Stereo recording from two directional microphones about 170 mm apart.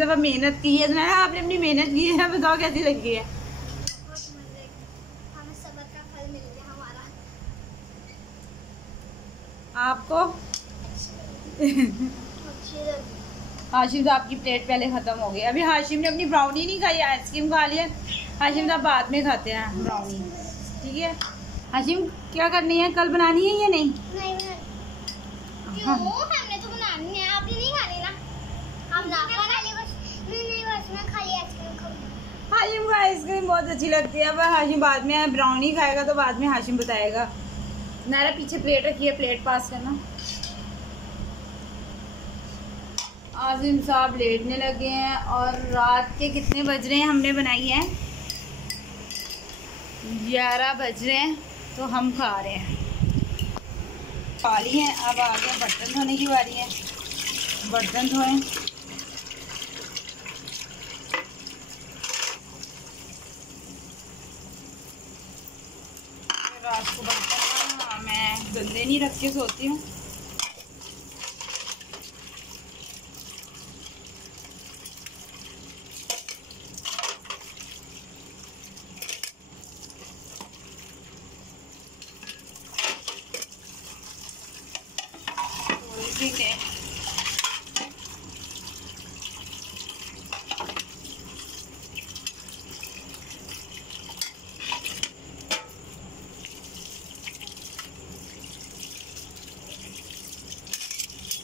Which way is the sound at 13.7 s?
5° right (ahead or behind).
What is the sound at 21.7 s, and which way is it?
A woman's voice, 5° right (ahead or behind).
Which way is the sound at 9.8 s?
5° right (ahead or behind).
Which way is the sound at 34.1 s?
15° right (ahead or behind).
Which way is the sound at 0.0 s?
10° right (ahead or behind).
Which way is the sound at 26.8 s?
50° right (ahead or behind).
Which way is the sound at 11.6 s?
5° right (ahead or behind).